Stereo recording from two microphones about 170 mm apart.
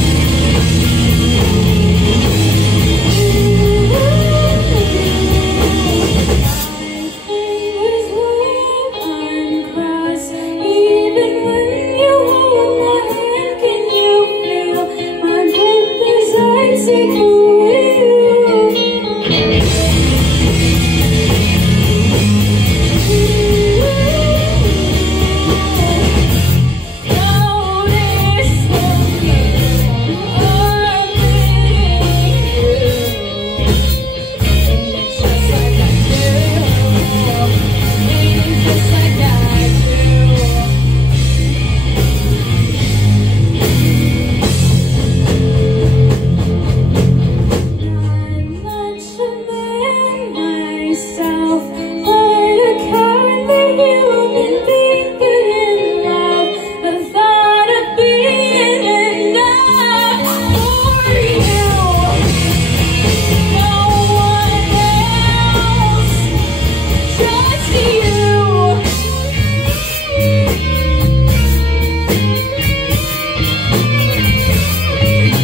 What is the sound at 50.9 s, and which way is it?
Music, 35° right (ahead or behind).